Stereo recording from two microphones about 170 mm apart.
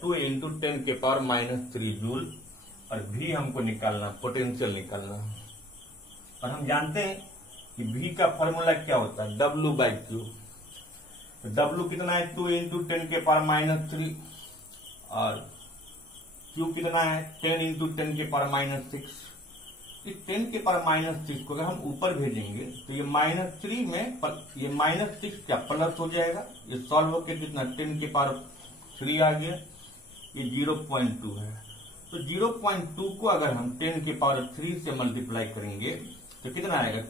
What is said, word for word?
Two into ten के power minus three joule, और V हमको निकालना, पोटेंशियल निकालना। और हम जानते हैं कि V का फॉर्मूला क्या होता है, W बाई क्यू। तो W कितना है, टू इंटू टेन के पावर माइनस थ्री, और Q कितना है, टेन इंटू टेन के पावर माइनस सिक्स। इस टेन के पावर माइनस सिक्स को अगर हम ऊपर भेजेंगे तो ये माइनस थ्री में ये माइनस सिक्स क्या प्लस हो जाएगा, ये सॉल्व होकर कितना टेन के पावर थ्री आ गया, ये जीरो पॉइंट टू है। तो जीरो पॉइंट टू को अगर हम टेन के पावर थ्री से मल्टीप्लाई करेंगे तो कितना आएगा,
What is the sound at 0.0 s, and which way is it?
A man's voice, 25° left (ahead or behind).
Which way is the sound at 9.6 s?
25° left (ahead or behind).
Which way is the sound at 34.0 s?
25° left (ahead or behind).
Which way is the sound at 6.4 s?
15° left (ahead or behind).